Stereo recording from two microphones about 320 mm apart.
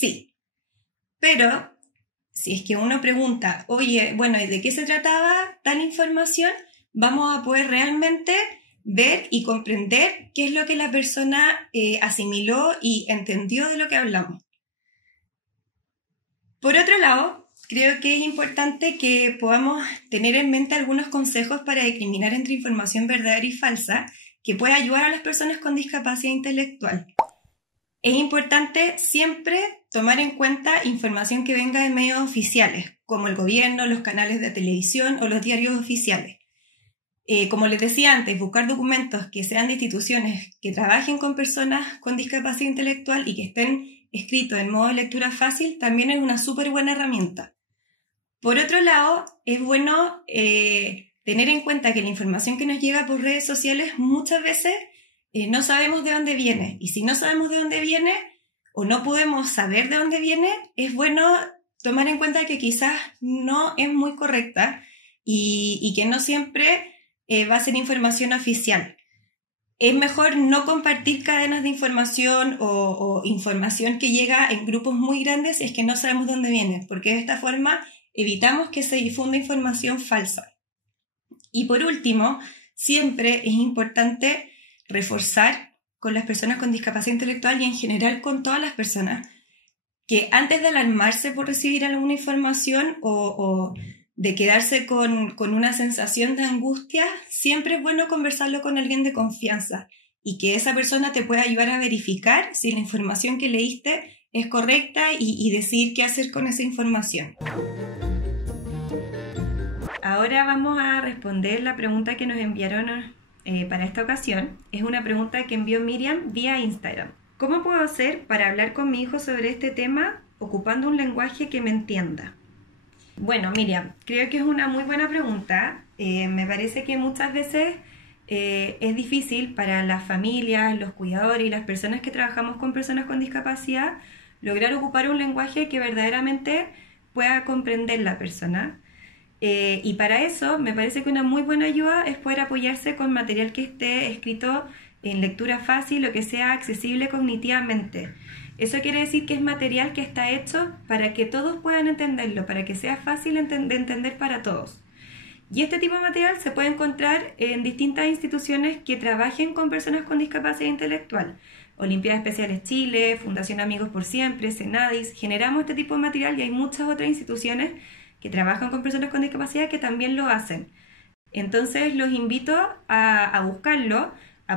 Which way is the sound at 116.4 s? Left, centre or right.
Left.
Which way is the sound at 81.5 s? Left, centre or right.
Left.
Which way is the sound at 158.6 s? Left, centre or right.
Left.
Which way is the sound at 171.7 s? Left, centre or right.
Left.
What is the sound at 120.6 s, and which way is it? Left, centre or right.
Speech, left.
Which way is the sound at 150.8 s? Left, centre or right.
Left.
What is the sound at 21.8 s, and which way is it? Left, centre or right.
A woman's voice, left.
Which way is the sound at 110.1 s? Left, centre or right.
Left.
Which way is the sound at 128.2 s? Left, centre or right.
Left.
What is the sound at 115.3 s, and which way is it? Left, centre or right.
Speech, left.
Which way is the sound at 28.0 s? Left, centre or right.
Left.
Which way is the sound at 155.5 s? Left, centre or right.
Left.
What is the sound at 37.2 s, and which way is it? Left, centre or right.
A woman's voice, left.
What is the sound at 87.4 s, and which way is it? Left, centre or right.
Speech, left.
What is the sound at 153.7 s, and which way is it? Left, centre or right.
A woman's voice, left.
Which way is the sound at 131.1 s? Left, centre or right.
Left.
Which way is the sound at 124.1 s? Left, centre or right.
Left.